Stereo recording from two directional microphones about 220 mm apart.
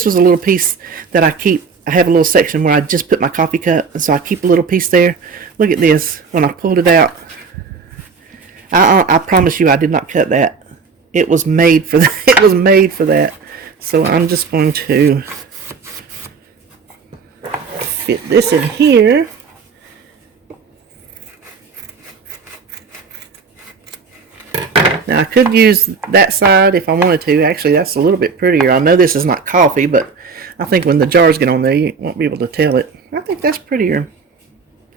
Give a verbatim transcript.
was a little piece that I keep. I have a little section where I just put my coffee cup, and so I keep a little piece there. Look at this. When I pulled it out, I, I promise you I did not cut that. It was made for that. It was made for that. So I'm just going to fit this in here. Now I could use that side if I wanted to. Actually, that's a little bit prettier. I know this is not coffee, but I think when the jars get on there, you won't be able to tell it. I think that's prettier.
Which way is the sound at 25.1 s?
45° right (ahead or behind).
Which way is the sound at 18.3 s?
50° right (ahead or behind).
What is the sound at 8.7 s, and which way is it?
Speech, 40° right (ahead or behind).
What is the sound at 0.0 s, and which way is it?
Speech, 40° right (ahead or behind).